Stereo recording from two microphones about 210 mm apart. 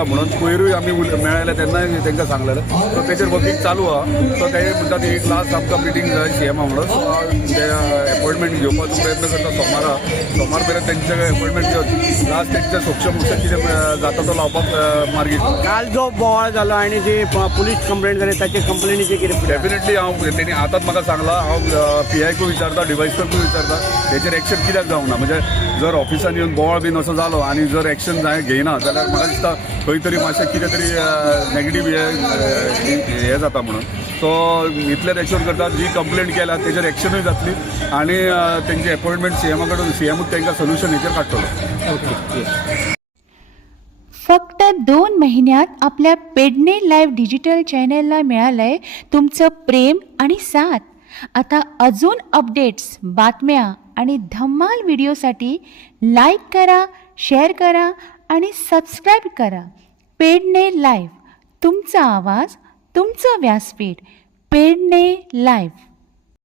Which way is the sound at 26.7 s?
5° left (ahead or behind).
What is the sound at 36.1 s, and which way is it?
A man's voice, 5° left (ahead or behind).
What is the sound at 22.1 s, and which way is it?
Speech, 5° left (ahead or behind).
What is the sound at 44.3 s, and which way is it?
A woman's voice, 40° right (ahead or behind).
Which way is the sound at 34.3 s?
Centre (ahead or behind).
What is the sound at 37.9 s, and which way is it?
A man's voice, 5° left (ahead or behind).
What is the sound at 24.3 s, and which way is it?
Speech, 5° left (ahead or behind).